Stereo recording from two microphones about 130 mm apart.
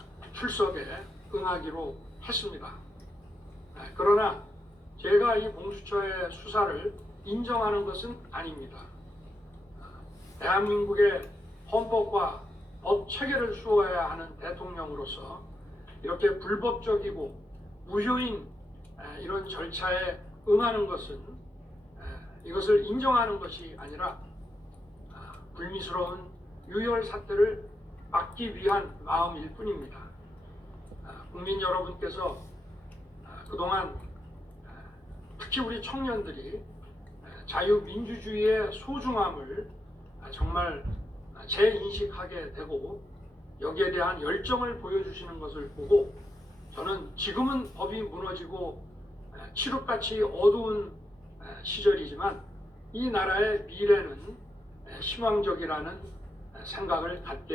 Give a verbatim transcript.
출석에 응하기로 했습니다. 그러나 제가 이 공수처의 수사를 인정하는 것은 아닙니다. 대한민국의 헌법과 법 체계를 수호해야 하는 대통령으로서 이렇게 불법적이고 무효인 이런 절차에 응하는 것은 이것을 인정하는 것이 아니라 불미스러운 유혈 사태를 막기 위한 마음일 뿐입니다. 국민 여러분께서 그동안 특히 우리 청년들이 자유민주주의의 소중함을 정말 재인식하게 되고 여기에 대한 열정을 보여주시는 것을 보고 저는 지금은 법이 무너지고 칠흑같이 어두운 시절이지만 이 나라의 미래는 희망적이라는 생각을 갖게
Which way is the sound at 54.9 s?
15° left (ahead or behind).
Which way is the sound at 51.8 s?
15° left (ahead or behind).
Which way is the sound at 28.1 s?
15° left (ahead or behind).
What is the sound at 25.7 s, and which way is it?
A man's voice, 15° left (ahead or behind).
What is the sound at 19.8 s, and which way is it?
A man's voice, 10° left (ahead or behind).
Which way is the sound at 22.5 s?
10° left (ahead or behind).